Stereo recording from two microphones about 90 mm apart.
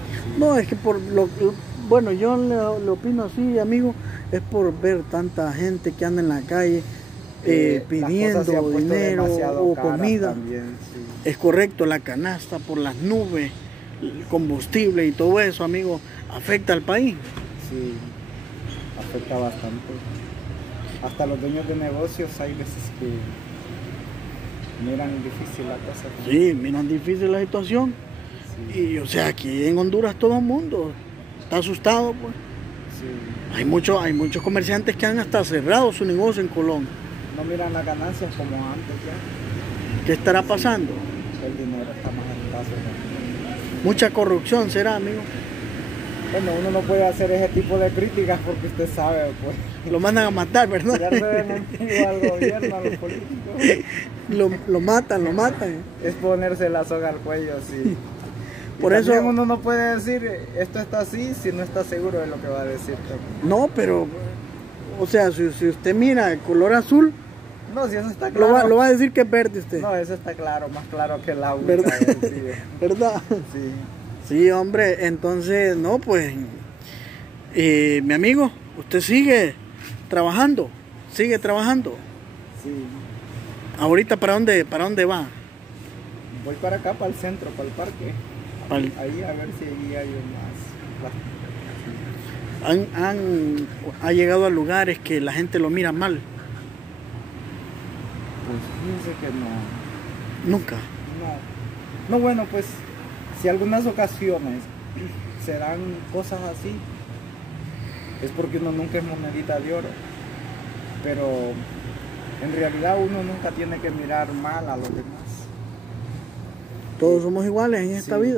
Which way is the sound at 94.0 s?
10° left (ahead or behind).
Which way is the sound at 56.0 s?
40° left (ahead or behind).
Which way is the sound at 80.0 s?
15° left (ahead or behind).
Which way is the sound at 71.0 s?
35° left (ahead or behind).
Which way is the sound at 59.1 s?
40° left (ahead or behind).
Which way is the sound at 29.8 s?
15° left (ahead or behind).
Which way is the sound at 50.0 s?
20° left (ahead or behind).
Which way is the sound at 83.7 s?
10° left (ahead or behind).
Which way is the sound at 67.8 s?
40° left (ahead or behind).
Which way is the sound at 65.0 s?
5° left (ahead or behind).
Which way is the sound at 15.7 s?
5° left (ahead or behind).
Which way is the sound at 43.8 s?
25° left (ahead or behind).